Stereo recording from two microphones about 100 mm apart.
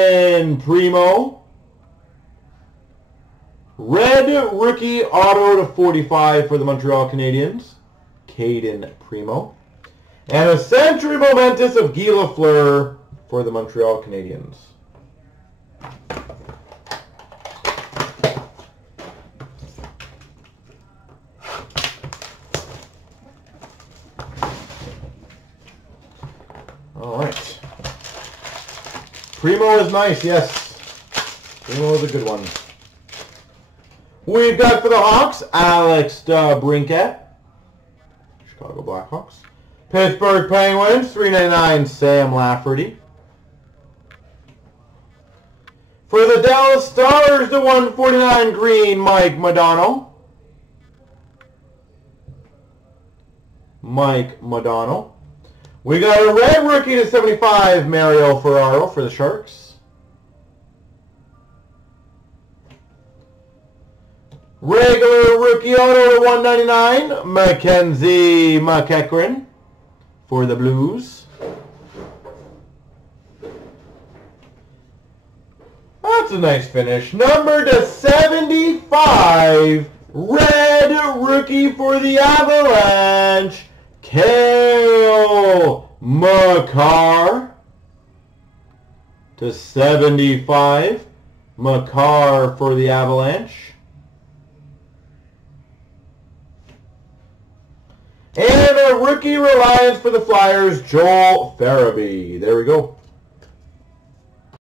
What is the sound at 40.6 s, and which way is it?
A man's voice, 30° left (ahead or behind).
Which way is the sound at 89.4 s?
50° left (ahead or behind).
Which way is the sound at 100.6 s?
30° left (ahead or behind).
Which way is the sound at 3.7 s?
55° left (ahead or behind).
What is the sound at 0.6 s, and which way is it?
Speech, 45° left (ahead or behind).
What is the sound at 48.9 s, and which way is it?
A man's voice, 35° left (ahead or behind).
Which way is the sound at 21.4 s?
15° left (ahead or behind).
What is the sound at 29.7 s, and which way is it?
Speech, 30° left (ahead or behind).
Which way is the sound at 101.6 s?
50° left (ahead or behind).